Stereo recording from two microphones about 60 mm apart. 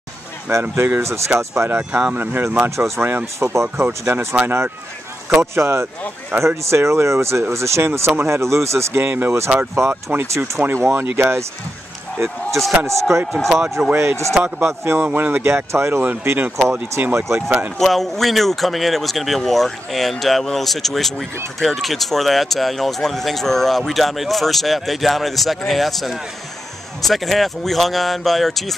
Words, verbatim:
I'm Adam Biggers of Scout Spy dot com, and I'm here with Montrose Rams football coach Dennis Reinhardt. Coach, uh, I heard you say earlier it was a, it was a shame that someone had to lose this game. It was hard fought, twenty-two twenty-one. You guys, it just kind of scraped and clawed your way. Just talk about the feeling winning the G A C title and beating a quality team like Lake Fenton. Well, we knew coming in it was going to be a war, and uh, one of those situations we prepared the kids for that. Uh, you know, it was one of the things where uh, we dominated the first half, they dominated the second half, and second half, and we hung on by our teeth.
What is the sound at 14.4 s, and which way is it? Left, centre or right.
A man's voice, right.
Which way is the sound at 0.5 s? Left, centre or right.
Right.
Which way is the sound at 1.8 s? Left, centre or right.
Right.